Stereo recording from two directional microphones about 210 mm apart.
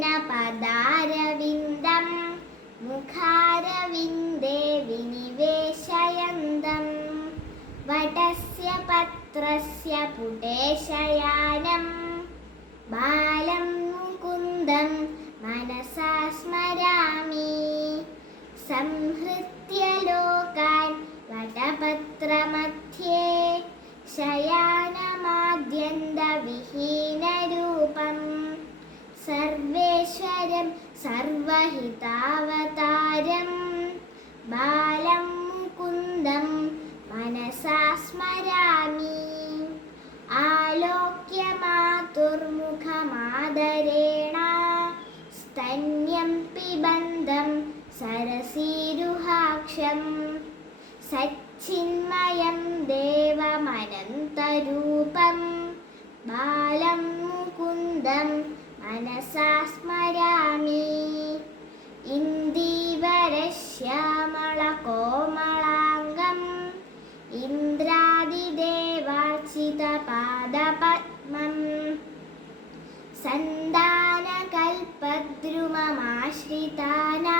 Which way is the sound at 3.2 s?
15° right (ahead or behind).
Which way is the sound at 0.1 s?
15° right (ahead or behind).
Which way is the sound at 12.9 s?
15° right (ahead or behind).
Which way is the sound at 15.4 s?
15° right (ahead or behind).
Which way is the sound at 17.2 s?
40° right (ahead or behind).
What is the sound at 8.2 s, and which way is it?
Child singing, 15° right (ahead or behind).